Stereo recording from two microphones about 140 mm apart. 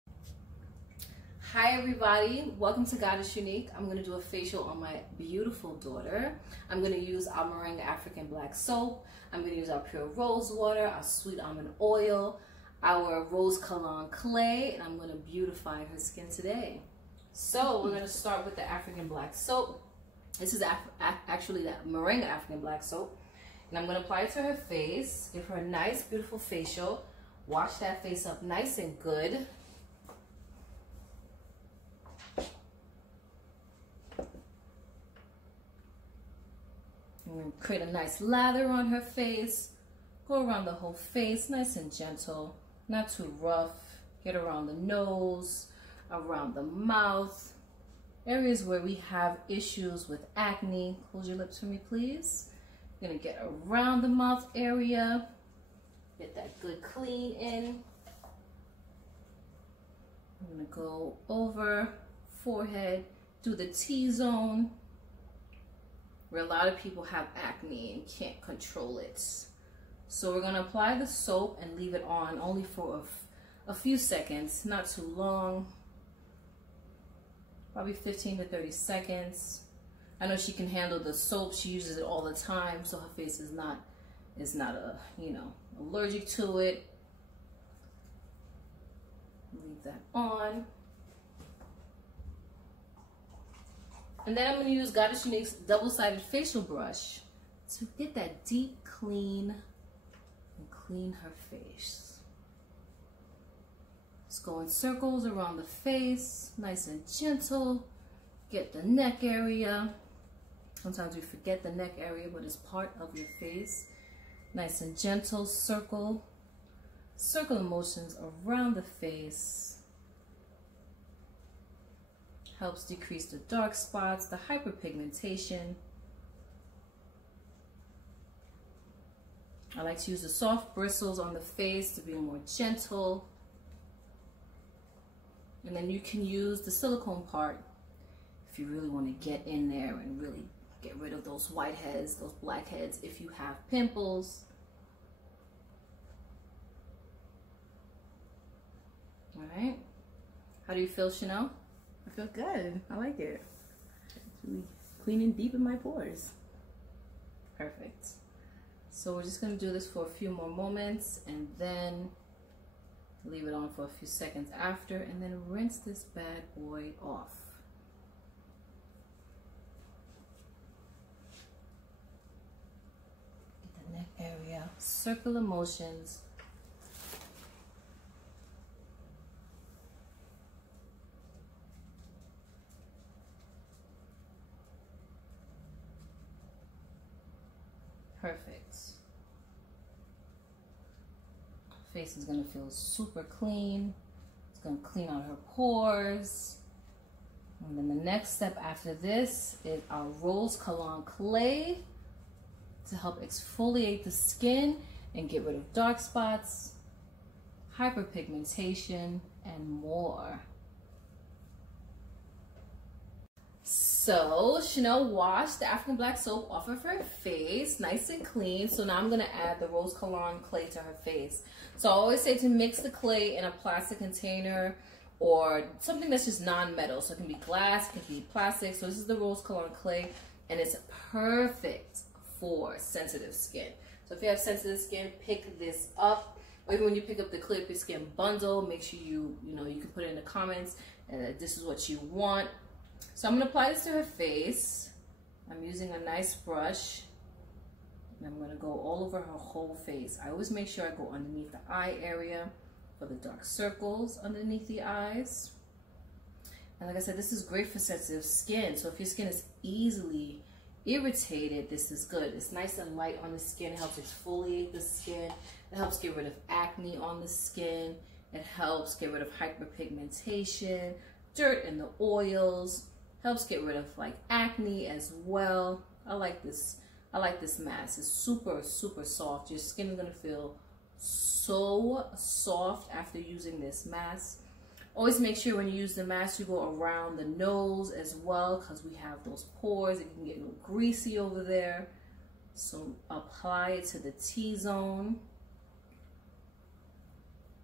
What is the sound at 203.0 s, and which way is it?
A woman's voice, 25° right (ahead or behind).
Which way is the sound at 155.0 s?
5° right (ahead or behind).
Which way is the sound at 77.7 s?
25° right (ahead or behind).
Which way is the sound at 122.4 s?
25° right (ahead or behind).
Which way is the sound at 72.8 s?
25° right (ahead or behind).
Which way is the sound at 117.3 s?
30° right (ahead or behind).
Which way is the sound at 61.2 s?
20° right (ahead or behind).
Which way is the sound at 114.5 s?
25° right (ahead or behind).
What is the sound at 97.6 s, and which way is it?
A woman's voice, 20° right (ahead or behind).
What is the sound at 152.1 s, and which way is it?
Speech, 5° right (ahead or behind).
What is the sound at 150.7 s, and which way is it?
A woman's voice, 20° right (ahead or behind).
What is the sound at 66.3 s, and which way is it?
Speech, 25° right (ahead or behind).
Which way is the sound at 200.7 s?
20° right (ahead or behind).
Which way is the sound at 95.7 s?
30° right (ahead or behind).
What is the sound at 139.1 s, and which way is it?
A woman's voice, 25° right (ahead or behind).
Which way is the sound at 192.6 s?
30° right (ahead or behind).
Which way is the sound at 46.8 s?
25° right (ahead or behind).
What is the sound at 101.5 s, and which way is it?
A woman's voice, 25° right (ahead or behind).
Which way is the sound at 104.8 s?
20° right (ahead or behind).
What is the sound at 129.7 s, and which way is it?
A woman's voice, 25° right (ahead or behind).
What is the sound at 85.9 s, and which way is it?
A woman's voice, 25° right (ahead or behind).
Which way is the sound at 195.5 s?
25° right (ahead or behind).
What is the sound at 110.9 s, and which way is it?
A woman's voice, 25° right (ahead or behind).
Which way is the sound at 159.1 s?
30° right (ahead or behind).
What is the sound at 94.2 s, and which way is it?
Speech, 15° right (ahead or behind).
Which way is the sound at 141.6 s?
25° right (ahead or behind).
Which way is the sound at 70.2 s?
25° right (ahead or behind).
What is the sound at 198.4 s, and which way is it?
A woman's voice, 25° right (ahead or behind).